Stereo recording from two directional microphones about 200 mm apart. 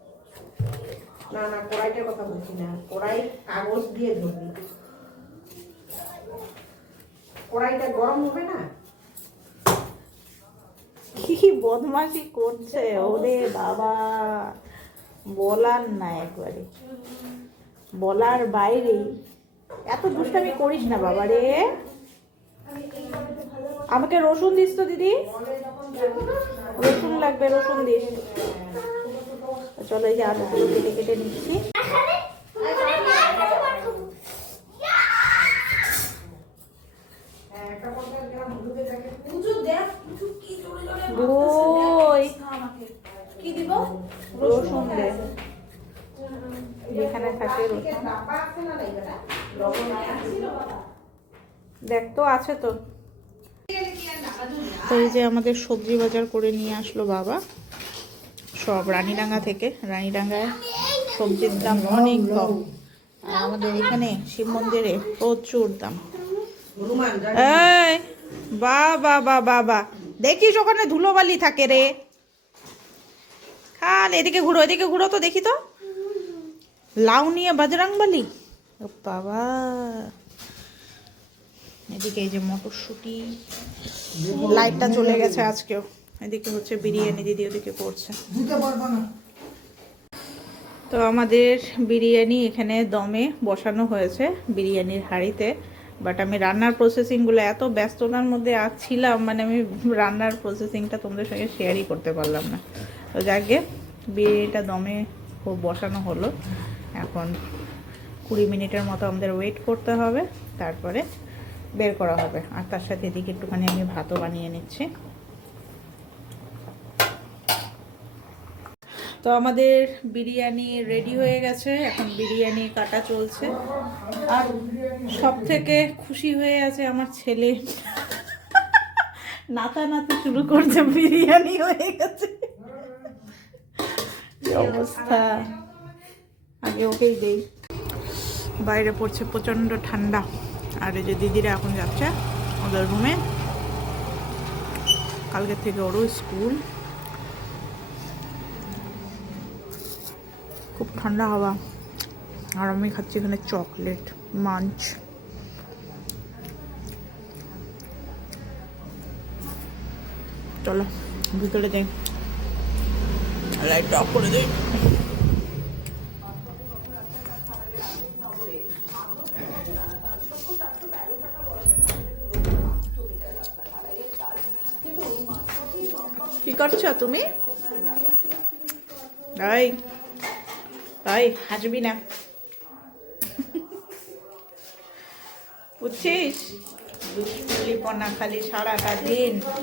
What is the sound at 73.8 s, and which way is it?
A woman's voice, 10° right (ahead or behind).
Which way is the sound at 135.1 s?
20° right (ahead or behind).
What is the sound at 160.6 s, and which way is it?
Speech, 25° right (ahead or behind).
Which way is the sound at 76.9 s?
10° right (ahead or behind).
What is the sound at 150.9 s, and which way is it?
A woman's voice, 15° right (ahead or behind).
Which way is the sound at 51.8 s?
5° left (ahead or behind).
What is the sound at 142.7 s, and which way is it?
Speech, 5° left (ahead or behind).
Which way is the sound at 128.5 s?
10° right (ahead or behind).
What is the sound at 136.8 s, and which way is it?
Speech, 20° right (ahead or behind).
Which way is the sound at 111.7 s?
15° left (ahead or behind).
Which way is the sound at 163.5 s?
25° right (ahead or behind).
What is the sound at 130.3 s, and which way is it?
Speech, 10° right (ahead or behind).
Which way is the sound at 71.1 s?
15° right (ahead or behind).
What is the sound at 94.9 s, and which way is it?
A woman's voice, 5° right (ahead or behind).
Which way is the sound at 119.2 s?
25° right (ahead or behind).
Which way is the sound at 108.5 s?
5° left (ahead or behind).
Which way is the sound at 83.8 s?
30° right (ahead or behind).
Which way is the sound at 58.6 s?
10° right (ahead or behind).